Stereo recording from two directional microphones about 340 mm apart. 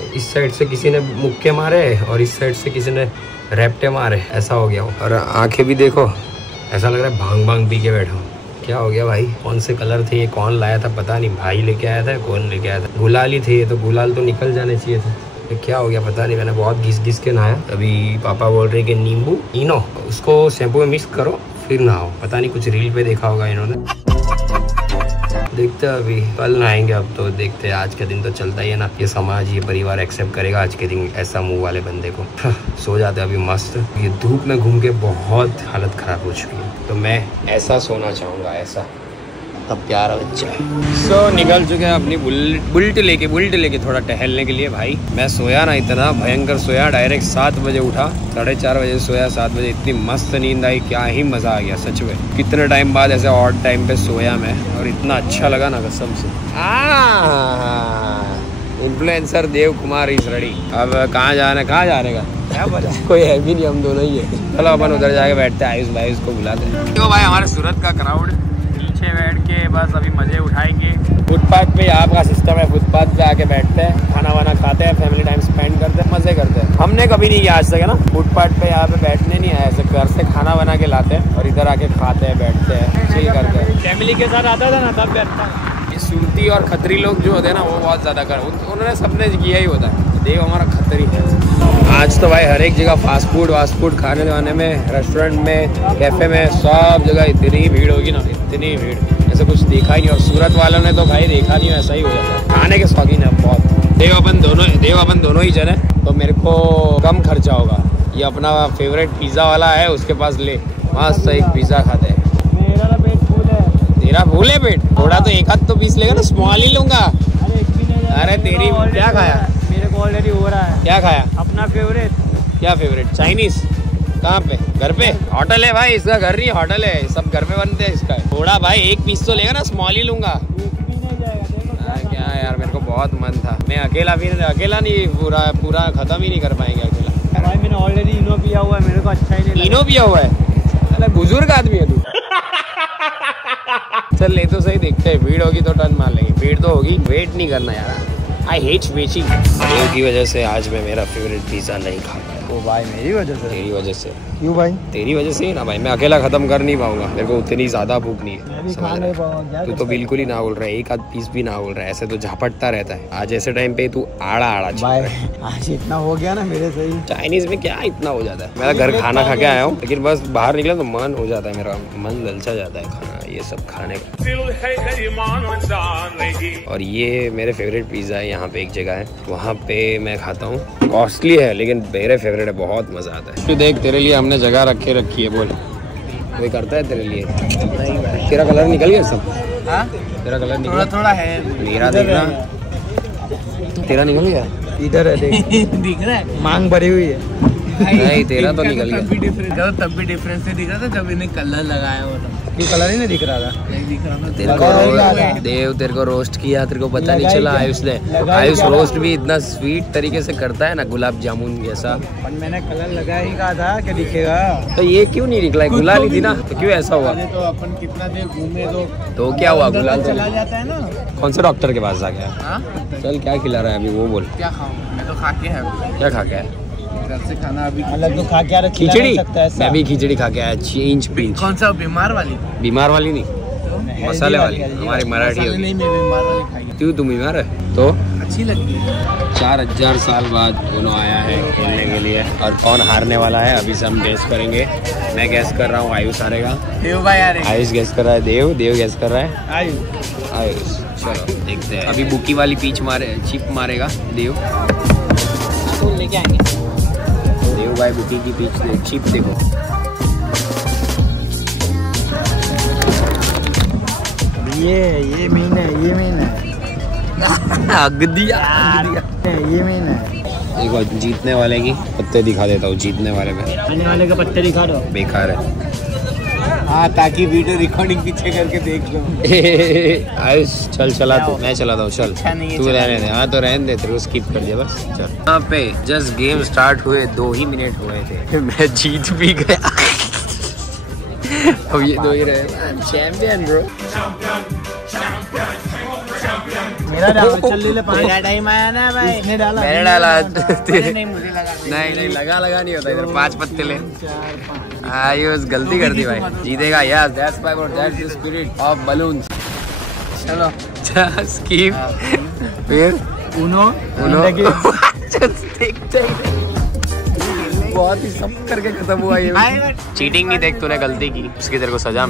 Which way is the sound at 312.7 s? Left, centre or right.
Centre.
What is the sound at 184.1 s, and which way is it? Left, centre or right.
Speech, centre.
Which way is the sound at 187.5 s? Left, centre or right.
Centre.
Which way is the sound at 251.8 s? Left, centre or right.
Centre.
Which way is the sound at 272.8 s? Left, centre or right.
Centre.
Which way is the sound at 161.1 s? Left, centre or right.
Centre.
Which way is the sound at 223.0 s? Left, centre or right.
Centre.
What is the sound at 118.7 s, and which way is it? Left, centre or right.
Speech, centre.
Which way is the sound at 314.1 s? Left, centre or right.
Centre.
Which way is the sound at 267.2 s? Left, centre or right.
Centre.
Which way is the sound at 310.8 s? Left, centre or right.
Centre.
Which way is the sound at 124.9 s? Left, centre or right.
Centre.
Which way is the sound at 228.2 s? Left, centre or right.
Centre.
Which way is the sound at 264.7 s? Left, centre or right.
Centre.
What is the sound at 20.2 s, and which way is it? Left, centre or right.
Speech, centre.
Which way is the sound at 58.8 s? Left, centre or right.
Centre.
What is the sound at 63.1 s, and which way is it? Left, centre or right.
Speech, centre.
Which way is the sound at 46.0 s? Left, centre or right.
Centre.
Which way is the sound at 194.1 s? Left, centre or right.
Centre.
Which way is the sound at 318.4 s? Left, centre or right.
Centre.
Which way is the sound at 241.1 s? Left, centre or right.
Centre.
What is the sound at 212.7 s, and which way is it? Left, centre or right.
Speech, centre.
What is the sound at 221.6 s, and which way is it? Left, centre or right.
Speech, centre.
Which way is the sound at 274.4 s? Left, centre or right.
Centre.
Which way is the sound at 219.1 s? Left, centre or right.
Centre.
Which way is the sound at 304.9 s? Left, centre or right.
Centre.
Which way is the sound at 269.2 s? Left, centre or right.
Centre.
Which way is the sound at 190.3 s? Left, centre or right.
Centre.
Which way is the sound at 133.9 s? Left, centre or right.
Centre.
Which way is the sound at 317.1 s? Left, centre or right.
Centre.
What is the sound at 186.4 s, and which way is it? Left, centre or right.
Speech, centre.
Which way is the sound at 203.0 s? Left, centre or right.
Centre.